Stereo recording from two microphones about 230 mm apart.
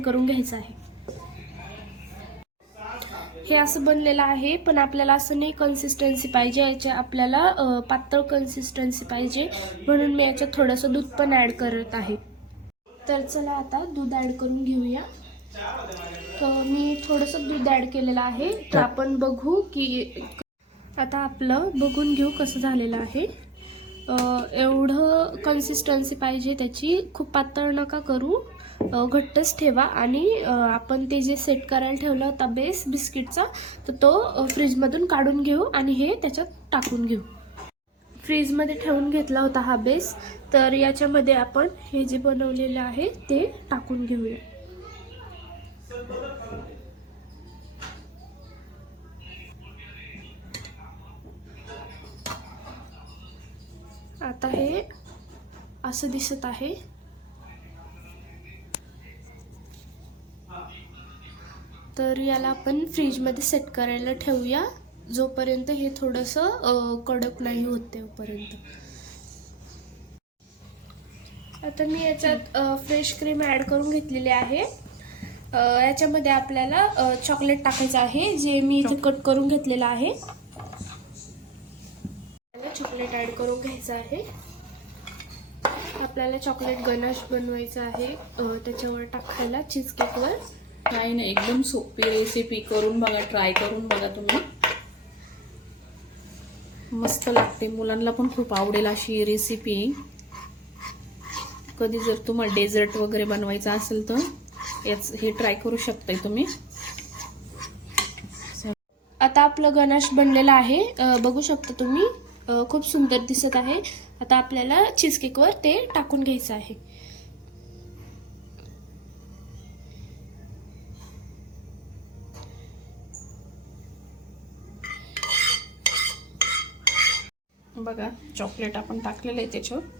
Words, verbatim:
करून घ्यायचं आहे। हे असं बनलेलं आहे, पण आपल्याला असं नाही कन्सिस्टन्सी पाहिजे, याच्या आपल्याला पातळ कन्सिस्टन्सी पाहिजे, म्हणून मी याच्यात थोडंसं दूध पण ॲड करत आहे। तर चला आता दूध ॲड करून घेऊया। तर मी थोडंसं दूध ॲड केलेलं आहे, तर आपण बघू की आता आपलं बघून घेऊ कसं झालेलं आहे। एवढं कन्सिस्टन्सी पाहिजे त्याची, खूप पातळ नका करू, घट्टच ठेवा। आणि आपण ते जे सेट करायला ठेवलं होता बेस बिस्किटचा, तर तो फ्रीजमधून काढून घेऊ आणि हे त्याच्यात टाकून घेऊ। फ्रीजमध्ये ठेवून घेतला होता हा बेस, तर याच्यामध्ये आपण हे जे बनवलेलं आहे ते टाकून घेऊया। आता हे असं दिसत आहे। तर याला आपण फ्रीजमध्ये सेट करायला ठेवूया, जोपर्यंत हे थोडंसं कडक नाही होत तेपर्यंत। आता मी याच्यात फ्रेश क्रीम ॲड करून घेतलेली आहे। याच्यामध्ये आपल्याला चॉकलेट टाकायचं आहे, जे मी इथे कट करून घेतलेलं आहे। चॉकलेट ॲड करून घ्यायचं आहे। आपल्याला चॉकलेट गनाश बनवायचं आहे, त्याच्यावर टाकायला चीज केकवर। काही नाही, एकदम सोपी रेसिपी, करून बघा, ट्राय करून बघा तुम्ही, मस्त लागते, मुलांना पण खूप आवडेल अशी रेसिपी। कधी जर तुम्हाला डेझर्ट वगैरे बनवायचं असेल तर याच हे ट्राय करू शकताय तुम्ही। आता आपलं गनाश बनलेलं आहे, बघू शकता तुम्ही, खूप सुंदर दिसत आहे। आता आपल्याला चीज केकवर ते टाकून घ्यायचं आहे। बघा चॉकलेट आपण टाकलेलं आहे त्याच्यावर।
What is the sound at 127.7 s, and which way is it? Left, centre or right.
A woman's voice, centre.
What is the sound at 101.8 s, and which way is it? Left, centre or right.
A woman's voice, centre.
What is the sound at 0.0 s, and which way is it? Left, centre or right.
A woman's voice, right.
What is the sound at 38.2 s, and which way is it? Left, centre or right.
A woman's voice, centre.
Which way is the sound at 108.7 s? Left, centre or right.
Centre.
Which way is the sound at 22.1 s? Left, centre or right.
Right.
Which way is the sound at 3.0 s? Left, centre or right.
Right.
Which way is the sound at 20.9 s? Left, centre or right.
Right.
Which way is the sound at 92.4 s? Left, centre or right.
Left.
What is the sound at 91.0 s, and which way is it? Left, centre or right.
Chopping, left.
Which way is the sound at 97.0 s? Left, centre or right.
Centre.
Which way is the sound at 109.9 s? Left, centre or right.
Right.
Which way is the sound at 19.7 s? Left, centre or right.
Centre.